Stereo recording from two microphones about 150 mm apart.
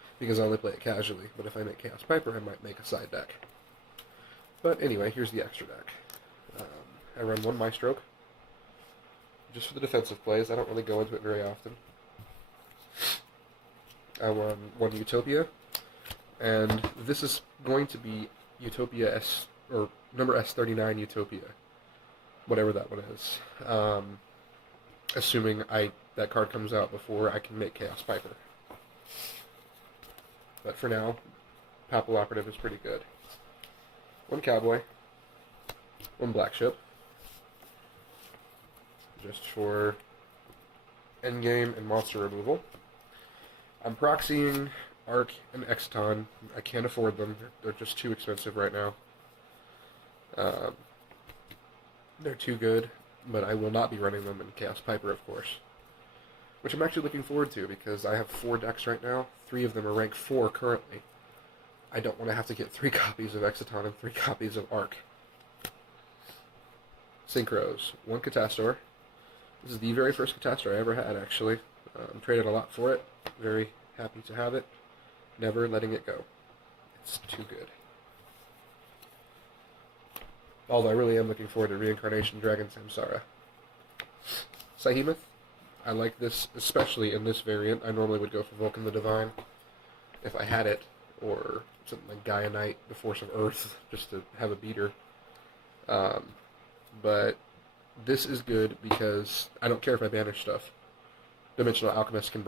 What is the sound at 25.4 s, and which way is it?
Speech, 65° left (ahead or behind).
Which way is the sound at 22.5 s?
65° left (ahead or behind).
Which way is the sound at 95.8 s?
90° left.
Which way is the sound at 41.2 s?
65° left (ahead or behind).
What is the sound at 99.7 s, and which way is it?
Speech, 75° left (ahead or behind).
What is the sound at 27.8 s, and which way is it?
Speech, 90° left.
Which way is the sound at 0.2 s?
90° left.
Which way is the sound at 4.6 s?
70° left (ahead or behind).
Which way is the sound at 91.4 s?
80° left.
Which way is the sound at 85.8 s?
80° left.